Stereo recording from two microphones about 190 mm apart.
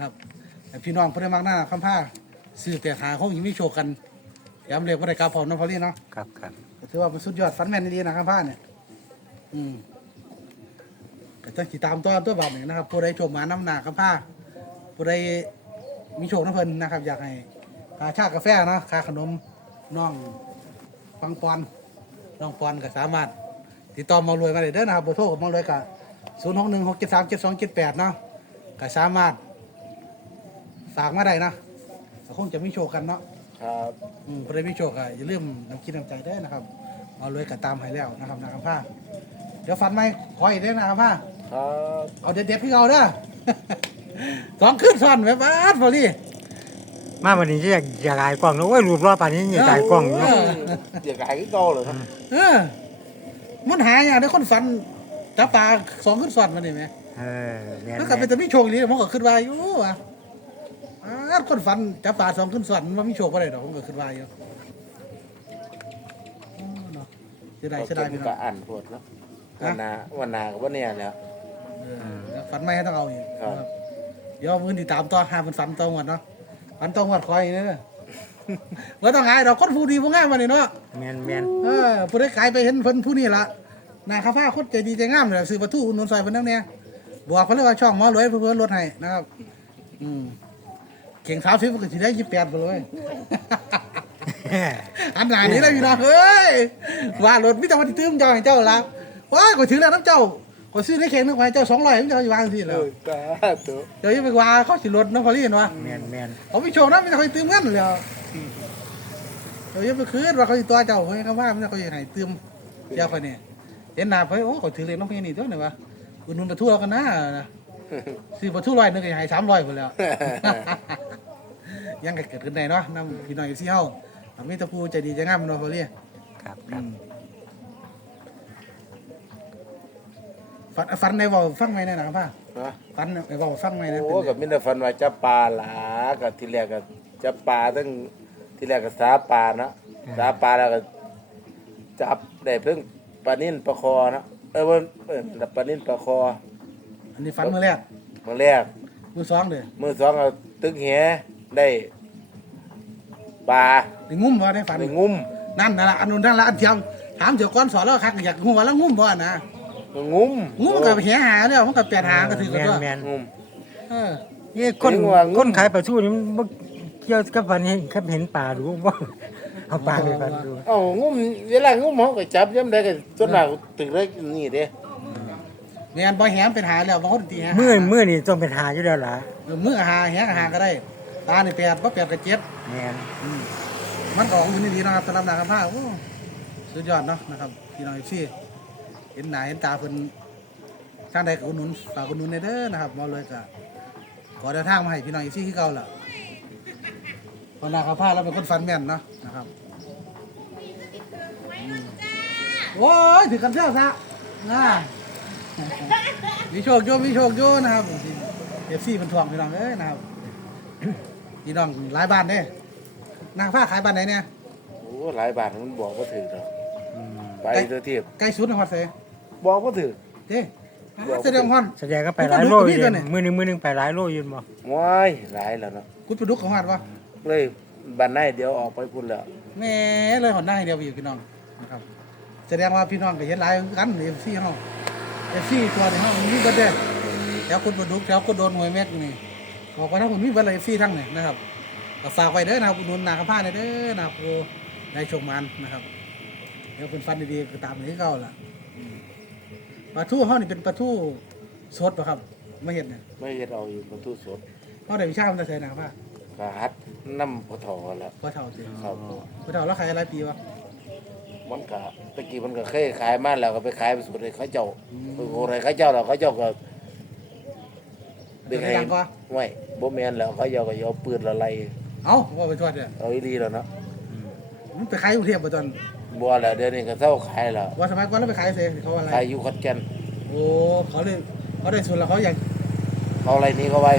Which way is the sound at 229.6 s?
60° left (ahead or behind).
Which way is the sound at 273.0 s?
10° left (ahead or behind).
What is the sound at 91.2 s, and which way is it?
Speech, 65° left (ahead or behind).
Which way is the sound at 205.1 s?
55° left (ahead or behind).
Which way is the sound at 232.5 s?
65° left (ahead or behind).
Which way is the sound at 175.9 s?
65° left (ahead or behind).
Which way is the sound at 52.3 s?
65° left (ahead or behind).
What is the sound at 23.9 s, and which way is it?
A man's voice, 60° left (ahead or behind).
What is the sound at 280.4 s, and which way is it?
A man's voice, 65° left (ahead or behind).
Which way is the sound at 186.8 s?
65° left (ahead or behind).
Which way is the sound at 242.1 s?
60° left (ahead or behind).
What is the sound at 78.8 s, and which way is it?
Speech, 65° left (ahead or behind).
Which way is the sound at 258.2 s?
60° left (ahead or behind).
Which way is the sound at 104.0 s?
60° left (ahead or behind).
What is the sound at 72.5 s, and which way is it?
Speech, 65° left (ahead or behind).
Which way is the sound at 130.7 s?
65° left (ahead or behind).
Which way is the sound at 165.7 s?
5° left (ahead or behind).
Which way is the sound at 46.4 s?
35° left (ahead or behind).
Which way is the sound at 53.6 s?
65° left (ahead or behind).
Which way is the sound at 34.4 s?
60° left (ahead or behind).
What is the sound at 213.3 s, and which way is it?
A man's voice, 60° left (ahead or behind).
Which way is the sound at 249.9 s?
65° left (ahead or behind).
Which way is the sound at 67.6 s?
65° left (ahead or behind).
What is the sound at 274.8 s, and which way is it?
A man's voice, 65° left (ahead or behind).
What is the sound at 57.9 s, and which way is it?
Speech, 65° left (ahead or behind).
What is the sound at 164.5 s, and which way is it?
Speech, 5° left (ahead or behind).